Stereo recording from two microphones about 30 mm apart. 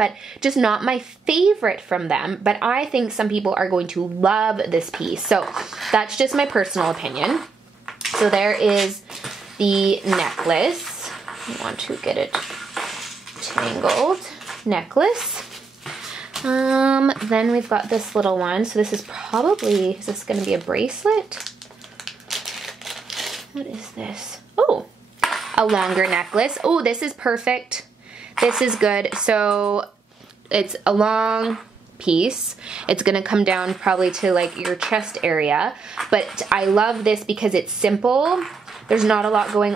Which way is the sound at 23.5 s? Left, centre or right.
Right.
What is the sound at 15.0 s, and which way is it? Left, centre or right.
Speech, right.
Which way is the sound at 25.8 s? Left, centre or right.
Centre.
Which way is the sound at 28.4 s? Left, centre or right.
Centre.